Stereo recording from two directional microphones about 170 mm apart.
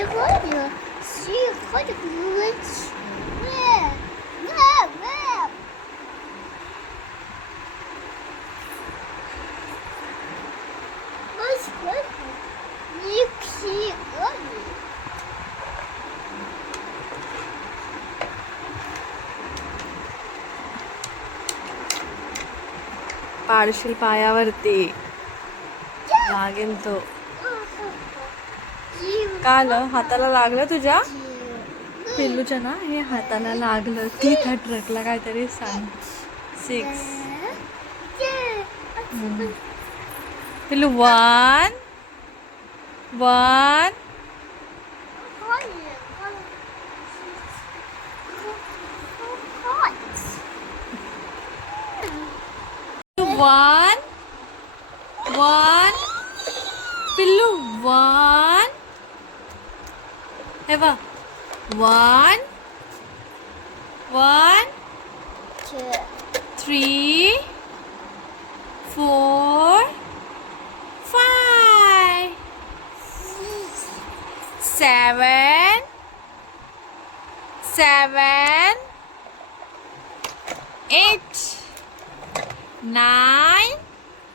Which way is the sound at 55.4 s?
35° left (ahead or behind).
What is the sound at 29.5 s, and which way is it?
A woman's voice, 10° left (ahead or behind).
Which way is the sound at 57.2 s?
35° left (ahead or behind).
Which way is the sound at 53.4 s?
35° left (ahead or behind).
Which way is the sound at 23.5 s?
15° left (ahead or behind).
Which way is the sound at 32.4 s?
15° left (ahead or behind).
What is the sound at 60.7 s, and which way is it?
Speech, 50° left (ahead or behind).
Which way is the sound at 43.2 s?
5° left (ahead or behind).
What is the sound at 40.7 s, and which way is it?
A woman's voice, 10° left (ahead or behind).